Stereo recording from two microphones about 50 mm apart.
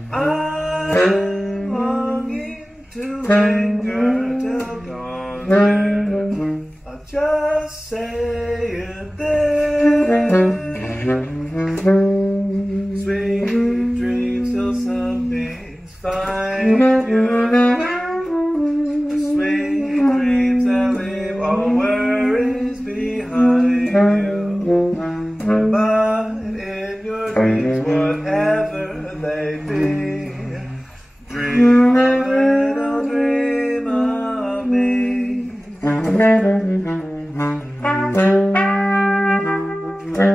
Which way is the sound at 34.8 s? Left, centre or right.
Centre.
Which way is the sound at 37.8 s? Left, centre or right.
Left.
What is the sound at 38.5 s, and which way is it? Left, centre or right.
Music, left.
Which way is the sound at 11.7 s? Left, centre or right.
Left.